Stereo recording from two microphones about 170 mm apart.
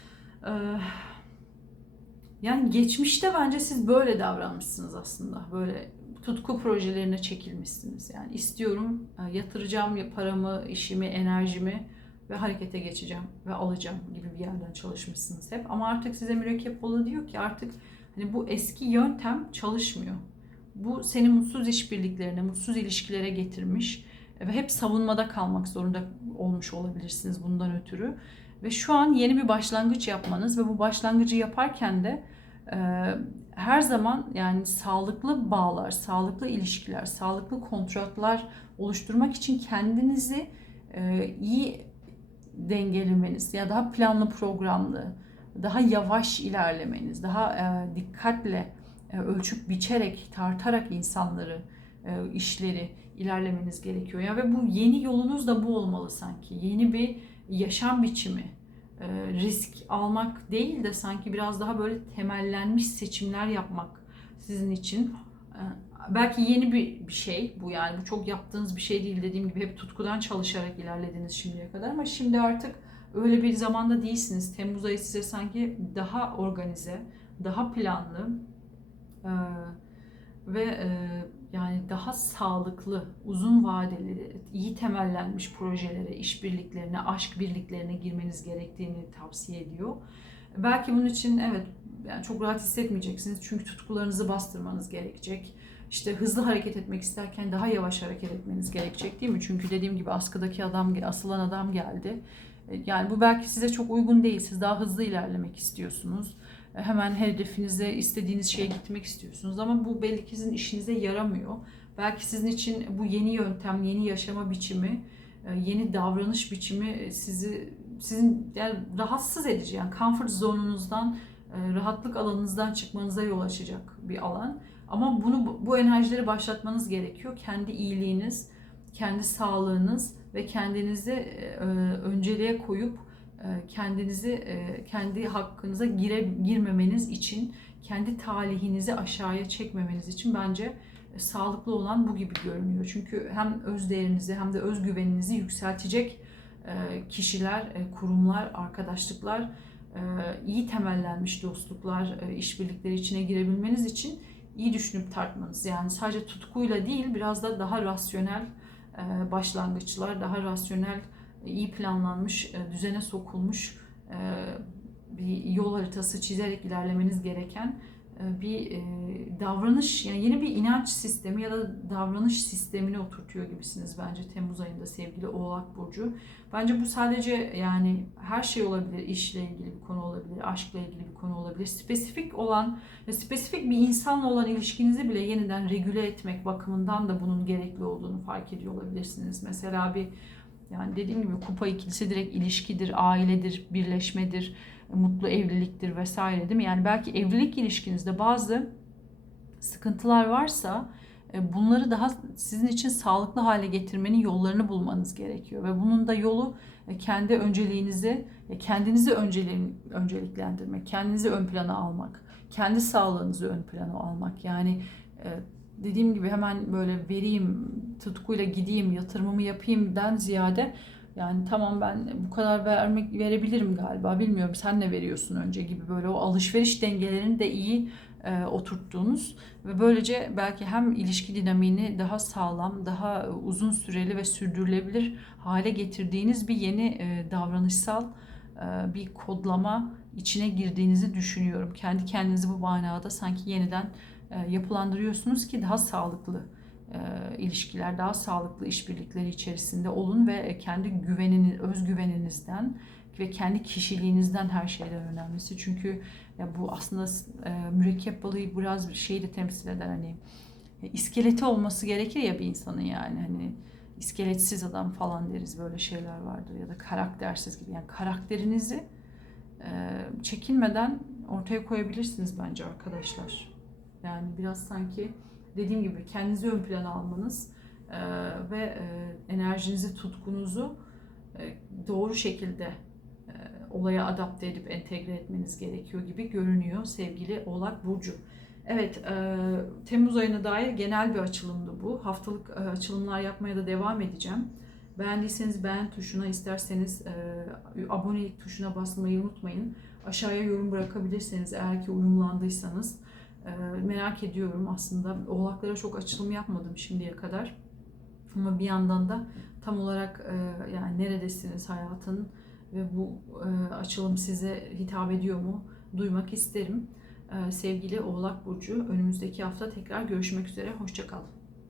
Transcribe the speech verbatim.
Ee, yani geçmişte bence siz böyle davranmışsınız aslında. Böyle tutku projelerine çekilmişsiniz. Yani istiyorum, yatıracağım ya paramı, işimi, enerjimi ve harekete geçeceğim ve alacağım gibi bir yerden çalışmışsınız hep. Ama artık size mürekkep balığı diyor ki artık hani bu eski yöntem çalışmıyor. Bu seni mutsuz işbirliklerine, mutsuz ilişkilere getirmiş ve hep savunmada kalmak zorunda olmuş olabilirsiniz bundan ötürü. Ve şu an yeni bir başlangıç yapmanız ve bu başlangıcı yaparken de e, her zaman yani sağlıklı bağlar, sağlıklı ilişkiler, sağlıklı kontratlar oluşturmak için kendinizi e, iyi dengelemeniz ya daha planlı programlı, daha yavaş ilerlemeniz, daha e, dikkatle e, ölçüp biçerek, tartarak insanları, e, işleri ilerlemeniz gerekiyor. Ya ve bu yeni yolunuz da bu olmalı sanki. Yeni bir yaşam biçimi, e, risk almak değil de sanki biraz daha böyle temellenmiş seçimler yapmak sizin için. E, belki yeni bir, bir şey bu, yani bu çok yaptığınız bir şey değil, dediğim gibi hep tutkudan çalışarak ilerlediniz şimdiye kadar ama şimdi artık öyle bir zamanda değilsiniz. Temmuz ayı size sanki daha organize, daha planlı e, ve e, yani daha sağlıklı, uzun vadeli, iyi temellenmiş projelere, işbirliklerine, aşk birliklerine girmeniz gerektiğini tavsiye ediyor. Belki bunun için evet yani çok rahat hissetmeyeceksiniz çünkü tutkularınızı bastırmanız gerekecek. İşte hızlı hareket etmek isterken daha yavaş hareket etmeniz gerekecek değil mi? Çünkü dediğim gibi askıdaki adam, asılan adam geldi. Yani bu belki size çok uygun değil. Siz daha hızlı ilerlemek istiyorsunuz. Hemen hedefinize, istediğiniz şeye gitmek istiyorsunuz. Ama bu belli ki sizin işinize yaramıyor. Belki sizin için bu yeni yöntem, yeni yaşama biçimi, yeni davranış biçimi sizi sizin yani rahatsız edici. Yani comfort zonunuzdan, rahatlık alanınızdan çıkmanıza yol açacak bir alan. Ama bunu bu enerjileri başlatmanız gerekiyor. Kendi iyiliğiniz, kendi sağlığınız ve kendinizi önceliğe koyup kendinizi kendi hakkınıza gire, girmemeniz için, kendi talihinizi aşağıya çekmemeniz için bence sağlıklı olan bu gibi görünüyor. Çünkü hem öz değerinizi hem de özgüveninizi yükseltecek kişiler, kurumlar, arkadaşlıklar, iyi temellenmiş dostluklar, işbirlikleri içine girebilmeniz için iyi düşünüp tartmanız. Yani sadece tutkuyla değil, biraz da daha rasyonel başlangıçlar, daha rasyonel iyi planlanmış, düzene sokulmuş bir yol haritası çizerek ilerlemeniz gereken bir davranış, yani yeni bir inanç sistemi ya da davranış sistemine oturtuyor gibisiniz bence Temmuz ayında sevgili Oğlak Burcu. Bence bu sadece, yani her şey olabilir, işle ilgili bir konu olabilir, aşkla ilgili bir konu olabilir. Spesifik olan ve spesifik bir insanla olan ilişkinizi bile yeniden regüle etmek bakımından da bunun gerekli olduğunu fark ediyor olabilirsiniz. Mesela bir, yani dediğim gibi kupa ikilisi direkt ilişkidir, ailedir, birleşmedir, mutlu evliliktir vesaire, değil mi? Yani belki evlilik ilişkinizde bazı sıkıntılar varsa bunları daha sizin için sağlıklı hale getirmenin yollarını bulmanız gerekiyor. Ve bunun da yolu kendi önceliğinizi, kendinizi önceliklendirmek, kendinizi ön plana almak, kendi sağlığınızı ön plana almak. Yani dediğim gibi hemen böyle vereyim, tutkuyla gideyim, yatırımımı yapayımdan ziyade, yani tamam ben bu kadar vermek verebilirim galiba, bilmiyorum sen ne veriyorsun önce gibi, böyle o alışveriş dengelerini de iyi e, oturttuğunuz ve böylece belki hem ilişki dinamiğini daha sağlam, daha uzun süreli ve sürdürülebilir hale getirdiğiniz bir yeni e, davranışsal e, bir kodlama içine girdiğinizi düşünüyorum. Kendi kendinizi bu manada sanki yeniden e, yapılandırıyorsunuz ki daha sağlıklı ilişkiler, daha sağlıklı işbirlikleri içerisinde olun ve kendi güveniniz, özgüveninizden ve kendi kişiliğinizden her şeyden önemlisi. Çünkü ya bu aslında e, mürekkep balığı biraz bir şeyi de temsil eder, hani iskeleti olması gerekir ya bir insanın, yani hani iskeletsiz adam falan deriz, böyle şeyler vardır ya da karaktersiz gibi. Yani karakterinizi e, çekinmeden ortaya koyabilirsiniz bence arkadaşlar. Yani biraz sanki dediğim gibi kendinizi ön plana almanız e, ve e, enerjinizi, tutkunuzu e, doğru şekilde e, olaya adapte edip entegre etmeniz gerekiyor gibi görünüyor sevgili Oğlak Burcu. Evet, e, Temmuz ayına dair genel bir açılımdı bu. Haftalık e, açılımlar yapmaya da devam edeceğim. Beğendiyseniz beğen tuşuna, isterseniz e, abonelik tuşuna basmayı unutmayın. Aşağıya yorum bırakabilirseniz eğer ki uyumlandıysanız. E, merak ediyorum aslında. Oğlaklara çok açılım yapmadım şimdiye kadar. Ama bir yandan da tam olarak e, yani neredesiniz hayatın ve bu e, açılım size hitap ediyor mu duymak isterim. E, sevgili Oğlak Burcu, önümüzdeki hafta tekrar görüşmek üzere. Hoşça kalın.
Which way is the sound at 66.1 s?
10° right (ahead or behind).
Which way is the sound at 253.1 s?
10° right (ahead or behind).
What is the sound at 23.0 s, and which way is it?
A man's voice, centre (ahead or behind).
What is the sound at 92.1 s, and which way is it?
A woman's voice, 15° right (ahead or behind).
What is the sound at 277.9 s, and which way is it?
Speech, 10° right (ahead or behind).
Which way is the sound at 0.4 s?
5° right (ahead or behind).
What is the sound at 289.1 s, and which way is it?
Speech, centre (ahead or behind).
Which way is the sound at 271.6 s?
5° left (ahead or behind).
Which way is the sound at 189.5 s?
15° right (ahead or behind).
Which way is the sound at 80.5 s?
5° right (ahead or behind).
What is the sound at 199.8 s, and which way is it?
A woman's voice, 5° left (ahead or behind).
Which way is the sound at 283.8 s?
10° right (ahead or behind).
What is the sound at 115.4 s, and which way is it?
A woman's voice, 10° right (ahead or behind).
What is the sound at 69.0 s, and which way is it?
A woman's voice, 5° right (ahead or behind).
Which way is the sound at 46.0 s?
20° right (ahead or behind).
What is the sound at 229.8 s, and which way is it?
Speech, centre (ahead or behind).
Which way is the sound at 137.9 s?
10° right (ahead or behind).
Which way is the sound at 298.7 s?
20° right (ahead or behind).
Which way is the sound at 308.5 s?
10° right (ahead or behind).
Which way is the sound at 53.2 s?
Centre (ahead or behind).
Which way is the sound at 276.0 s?
15° right (ahead or behind).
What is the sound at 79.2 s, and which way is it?
A woman's voice, 5° right (ahead or behind).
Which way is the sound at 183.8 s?
10° right (ahead or behind).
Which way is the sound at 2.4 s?
10° right (ahead or behind).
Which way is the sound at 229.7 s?
Centre (ahead or behind).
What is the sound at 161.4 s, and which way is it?
Speech, 10° right (ahead or behind).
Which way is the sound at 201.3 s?
5° right (ahead or behind).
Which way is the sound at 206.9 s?
10° right (ahead or behind).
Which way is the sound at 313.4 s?
10° right (ahead or behind).